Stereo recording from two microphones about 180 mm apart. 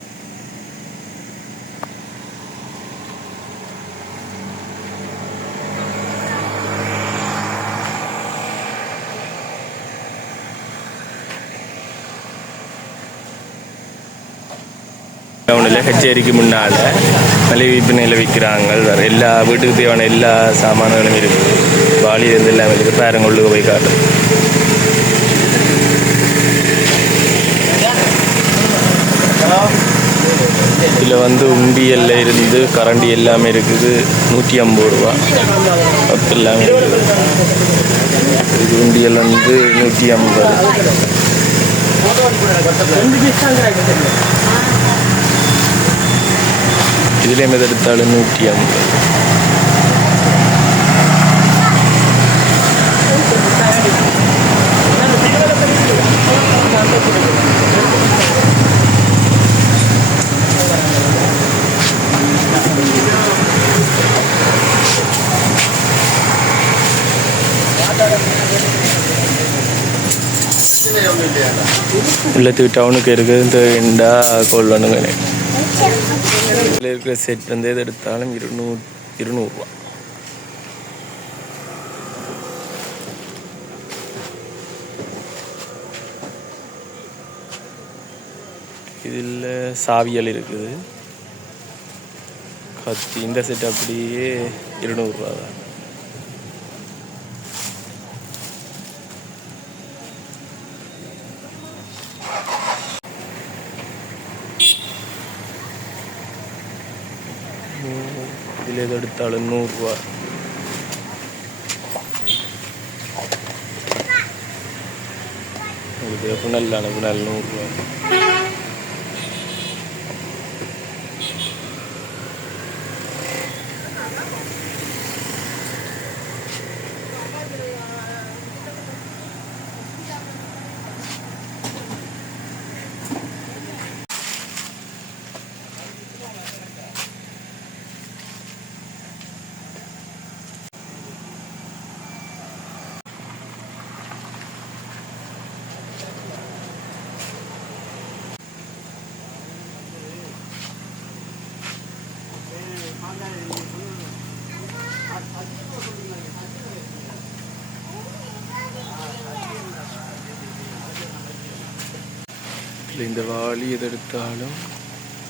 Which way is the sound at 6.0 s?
50° right (ahead or behind).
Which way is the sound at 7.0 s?
5° right (ahead or behind).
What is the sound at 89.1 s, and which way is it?
Speech, centre (ahead or behind).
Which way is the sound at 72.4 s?
5° left (ahead or behind).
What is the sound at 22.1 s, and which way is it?
Speech, 5° left (ahead or behind).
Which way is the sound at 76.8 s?
5° left (ahead or behind).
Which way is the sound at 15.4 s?
10° left (ahead or behind).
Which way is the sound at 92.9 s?
Centre (ahead or behind).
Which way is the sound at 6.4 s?
25° right (ahead or behind).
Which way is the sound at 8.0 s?
35° left (ahead or behind).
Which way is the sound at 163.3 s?
5° left (ahead or behind).